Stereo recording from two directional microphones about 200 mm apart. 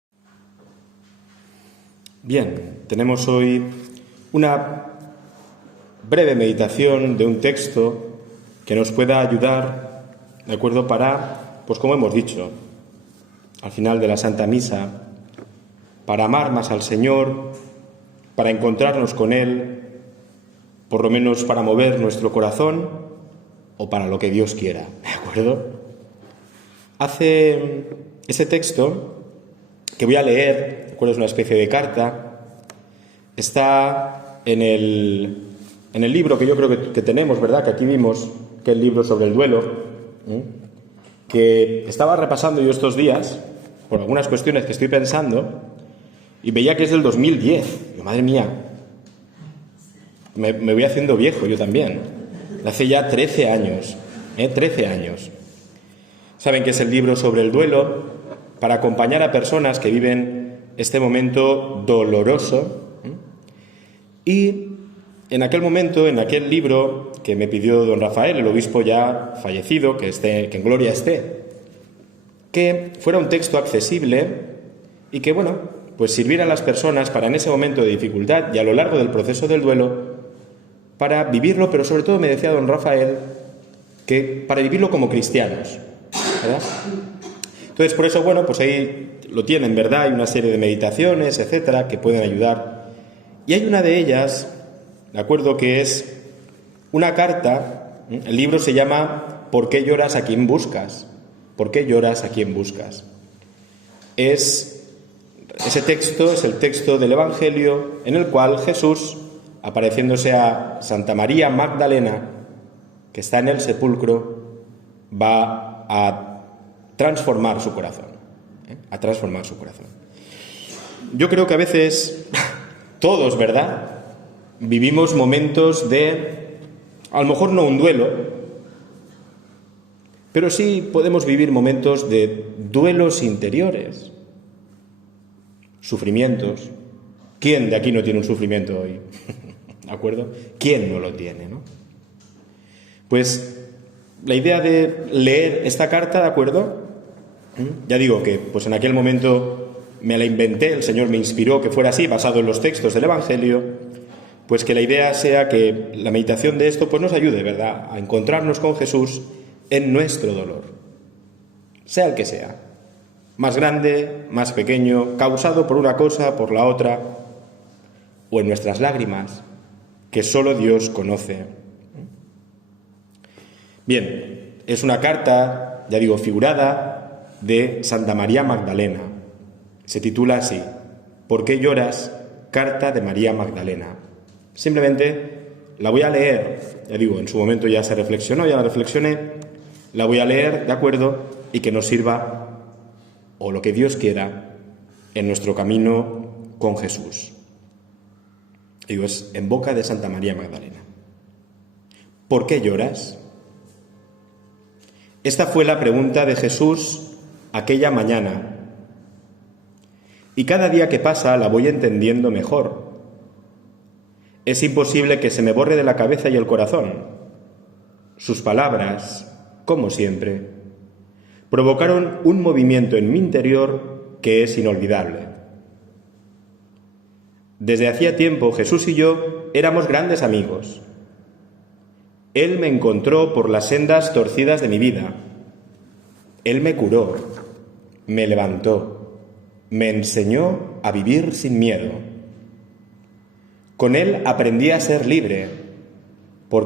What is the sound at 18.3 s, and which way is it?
A man's voice, 40° right (ahead or behind).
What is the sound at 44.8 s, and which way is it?
A man's voice, 40° right (ahead or behind).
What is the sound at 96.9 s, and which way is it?
A man's voice, 40° right (ahead or behind).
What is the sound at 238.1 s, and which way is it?
Speech, 35° right (ahead or behind).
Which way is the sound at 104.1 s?
35° right (ahead or behind).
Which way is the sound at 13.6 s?
40° right (ahead or behind).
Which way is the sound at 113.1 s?
35° right (ahead or behind).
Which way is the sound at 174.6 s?
40° right (ahead or behind).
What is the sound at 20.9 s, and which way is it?
A man's voice, 40° right (ahead or behind).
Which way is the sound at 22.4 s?
35° right (ahead or behind).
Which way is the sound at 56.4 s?
45° right (ahead or behind).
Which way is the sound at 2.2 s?
40° right (ahead or behind).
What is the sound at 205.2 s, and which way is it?
A man's voice, 40° right (ahead or behind).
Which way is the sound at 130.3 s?
35° right (ahead or behind).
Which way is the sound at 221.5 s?
40° right (ahead or behind).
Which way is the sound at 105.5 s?
40° right (ahead or behind).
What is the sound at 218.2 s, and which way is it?
A man's voice, 40° right (ahead or behind).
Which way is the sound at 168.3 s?
40° right (ahead or behind).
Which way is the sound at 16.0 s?
35° right (ahead or behind).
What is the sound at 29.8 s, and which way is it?
A man's voice, 40° right (ahead or behind).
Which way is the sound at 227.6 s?
40° right (ahead or behind).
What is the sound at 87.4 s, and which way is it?
A man's voice, 40° right (ahead or behind).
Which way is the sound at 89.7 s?
35° right (ahead or behind).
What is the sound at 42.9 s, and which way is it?
A man's voice, 40° right (ahead or behind).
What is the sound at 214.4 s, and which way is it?
A man's voice, 40° right (ahead or behind).